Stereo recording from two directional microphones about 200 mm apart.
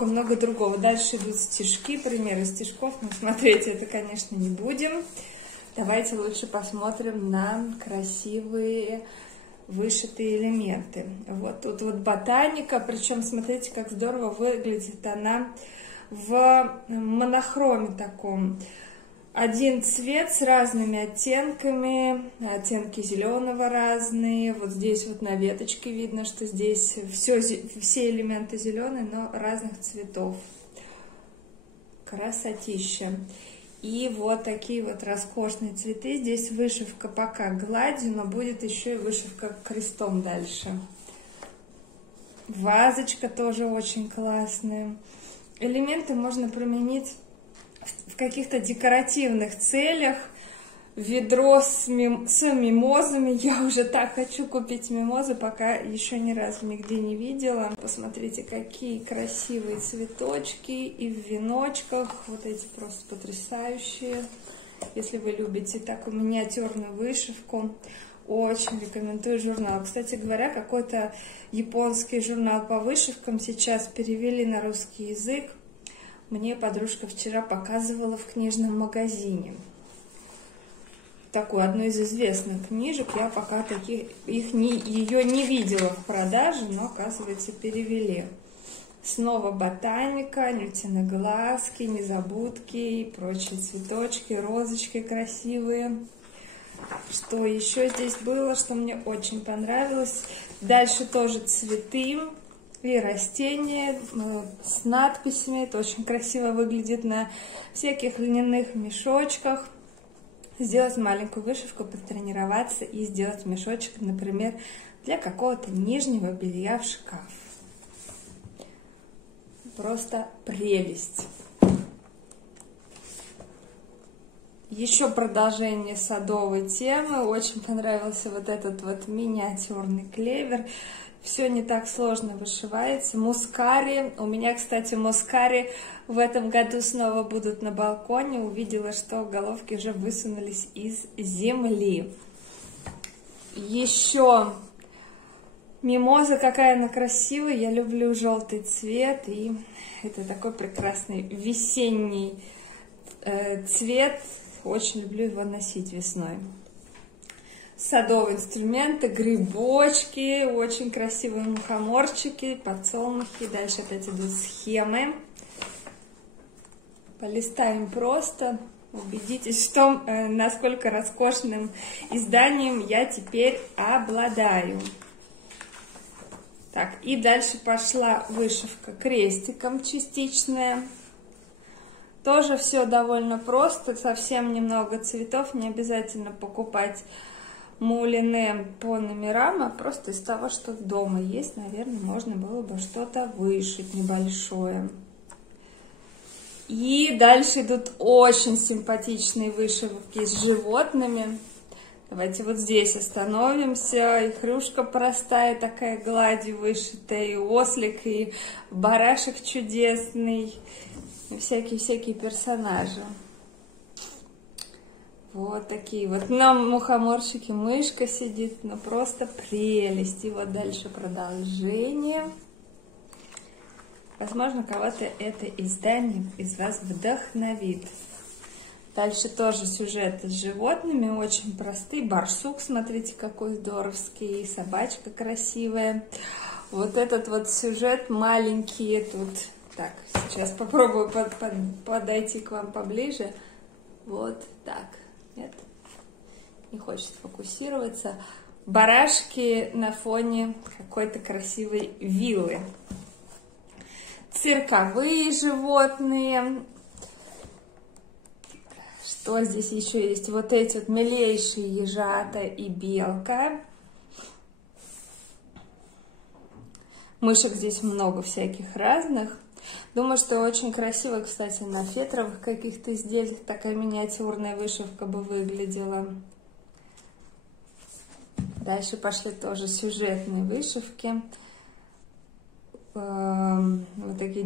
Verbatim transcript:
Много другого. Дальше идут стишки, примеры стишков, но смотреть это, конечно, не будем. Давайте лучше посмотрим на красивые вышитые элементы. Вот тут вот ботаника, причем смотрите, как здорово выглядит она в монохроме таком. Один цвет с разными оттенками, оттенки зеленого разные. Вот здесь вот на веточке видно, что здесь все, все элементы зеленые, но разных цветов. Красотища. И вот такие вот роскошные цветы. Здесь вышивка пока гладью, но будет еще и вышивка крестом дальше. Вазочка тоже очень классная. Элементы можно применить в каких-то декоративных целях. Ведро с, мим... с мимозами. Я уже так хочу купить мимозы, пока еще ни разу нигде не видела. Посмотрите, какие красивые цветочки. И в веночках. Вот эти просто потрясающие. Если вы любите такую миниатюрную вышивку, очень рекомендую журнал. Кстати говоря, какой-то японский журнал по вышивкам сейчас перевели на русский язык. Мне подружка вчера показывала в книжном магазине. Такую, одну из известных книжек. Я пока таких, их не, ее не видела в продаже, но, оказывается, перевели. Снова ботаника, нефтяноглазки, незабудки и прочие цветочки, розочки красивые. Что еще здесь было, что мне очень понравилось. Дальше тоже цветы и растения с надписями. Это очень красиво выглядит на всяких льняных мешочках. Сделать маленькую вышивку, потренироваться и сделать мешочек, например, для какого-то нижнего белья в шкаф. Просто прелесть. Еще продолжение садовой темы. Очень понравился вот этот вот миниатюрный клевер. Все не так сложно вышивается. Мускари. У меня, кстати, мускари в этом году снова будут на балконе. Увидела, что головки уже высунулись из земли. Еще мимоза, какая она красивая. Я люблю желтый цвет. И это такой прекрасный весенний э, цвет. Очень люблю его носить весной. Садовые инструменты, грибочки, очень красивые мухоморчики, подсолнухи. Дальше опять идут схемы. Полистаем просто. Убедитесь, что, э, насколько роскошным изданием я теперь обладаю. Так, и дальше пошла вышивка крестиком частичная. Тоже все довольно просто, совсем немного цветов, не обязательно покупать мулине по номерам, а просто из того, что дома есть, наверное, можно было бы что-то вышить небольшое. И дальше идут очень симпатичные вышивки с животными. Давайте вот здесь остановимся. И хрюшка простая, такая гладью вышитая, и ослик, и барашек чудесный, и всякие-всякие персонажи. Вот такие вот. На мухоморчике мышка сидит, но просто прелесть. И вот дальше продолжение. Возможно, кого-то это издание из вас вдохновит. Дальше тоже сюжеты с животными, очень простые. Барсук, смотрите, какой здоровский. Собачка красивая. Вот этот вот сюжет маленький тут. Так, сейчас попробую под, под, подойти к вам поближе. Вот так. Нет, не хочет фокусироваться. Барашки на фоне какой-то красивой виллы. Цирковые животные. Что здесь еще есть? Вот эти вот милейшие ежата и белка. Мышек здесь много всяких разных. Думаю, что очень красиво, кстати, на фетровых каких-то изделиях такая миниатюрная вышивка бы выглядела. Дальше пошли тоже сюжетные вышивки. Вот такие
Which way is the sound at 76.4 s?
35° right (ahead or behind).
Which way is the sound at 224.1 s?
30° right (ahead or behind).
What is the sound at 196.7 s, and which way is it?
A woman's voice, 30° right (ahead or behind).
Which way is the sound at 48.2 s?
35° right (ahead or behind).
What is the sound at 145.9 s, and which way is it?
A woman's voice, 35° right (ahead or behind).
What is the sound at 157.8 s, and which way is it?
A woman's voice, 35° right (ahead or behind).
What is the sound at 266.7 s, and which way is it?
Speech, 25° right (ahead or behind).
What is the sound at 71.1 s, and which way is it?
Speech, 40° right (ahead or behind).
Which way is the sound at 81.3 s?
35° right (ahead or behind).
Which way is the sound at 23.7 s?
35° right (ahead or behind).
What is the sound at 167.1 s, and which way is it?
Speech, 35° right (ahead or behind).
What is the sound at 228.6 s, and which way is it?
Speech, 20° right (ahead or behind).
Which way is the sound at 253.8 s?
35° right (ahead or behind).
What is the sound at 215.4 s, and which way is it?
Speech, 25° right (ahead or behind).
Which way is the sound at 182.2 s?
30° right (ahead or behind).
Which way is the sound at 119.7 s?
25° right (ahead or behind).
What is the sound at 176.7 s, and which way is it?
Speech, 35° right (ahead or behind).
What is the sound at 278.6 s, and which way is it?
Speech, 20° right (ahead or behind).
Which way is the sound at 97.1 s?
35° right (ahead or behind).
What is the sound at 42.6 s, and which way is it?
Speech, 35° right (ahead or behind).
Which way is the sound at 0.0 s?
35° right (ahead or behind).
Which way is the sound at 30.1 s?
40° right (ahead or behind).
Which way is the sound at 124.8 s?
35° right (ahead or behind).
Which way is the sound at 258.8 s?
25° right (ahead or behind).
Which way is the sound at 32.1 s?
35° right (ahead or behind).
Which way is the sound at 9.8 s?
35° right (ahead or behind).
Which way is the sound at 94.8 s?
35° right (ahead or behind).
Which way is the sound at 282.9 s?
25° right (ahead or behind).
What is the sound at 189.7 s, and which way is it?
A woman's voice, 20° right (ahead or behind).